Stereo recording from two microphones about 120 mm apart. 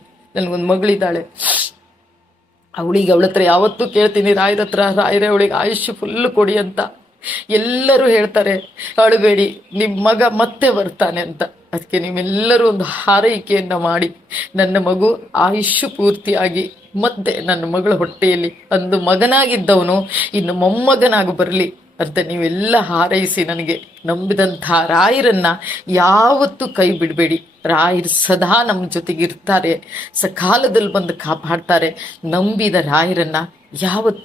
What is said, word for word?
ನನಗೊಂದು ಮಗಳಿದ್ದಾಳೆ, ಅವಳಿಗೆ ಅವಳ ಹತ್ರ ಯಾವತ್ತೂ ಕೇಳ್ತೀನಿ ರಾಯರ ಹತ್ರ, ರಾಯರೇ ಅವಳಿಗೆ ಆಯುಷ್ಯ ಫುಲ್ಲು ಕೊಡಿ ಅಂತ. ಎಲ್ಲರೂ ಹೇಳ್ತಾರೆ ಅಳಬೇಡಿ ನಿಮ್ಮ ಮಗ ಮತ್ತೆ ಬರ್ತಾನೆ ಅಂತ. ಅದಕ್ಕೆ ನೀವೆಲ್ಲರೂ ಒಂದು ಹಾರೈಕೆಯನ್ನು ಮಾಡಿ ನನ್ನ ಮಗು ಆಯುಷ್ಯ ಪೂರ್ತಿಯಾಗಿ ಮತ್ತೆ ನನ್ನ ಮಗಳ ಹೊಟ್ಟೆಯಲ್ಲಿ ಅಂದು ಮಗನಾಗಿದ್ದವನು ಇನ್ನು ಮೊಮ್ಮಗನಾಗಿ ಬರಲಿ ಅಂತ ನೀವೆಲ್ಲ ಹಾರೈಸಿ ನನಗೆ ನಂಬಿದಂಥ ರಾಯರನ್ನ ಯಾವತ್ತೂ ಕೈ ಬಿಡಬೇಡಿ. ರಾಯರು ಸದಾ ನಮ್ಮ ಜೊತೆಗಿರ್ತಾರೆ, ಸಕಾಲದಲ್ಲಿ ಬಂದು ಕಾಪಾಡ್ತಾರೆ. ನಂಬಿದ ರಾಯರನ್ನ ಯಾವತ್ತು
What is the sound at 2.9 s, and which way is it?
Speech, 10° right (ahead or behind).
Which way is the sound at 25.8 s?
25° right (ahead or behind).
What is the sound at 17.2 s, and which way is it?
Speech, 15° right (ahead or behind).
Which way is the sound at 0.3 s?
10° right (ahead or behind).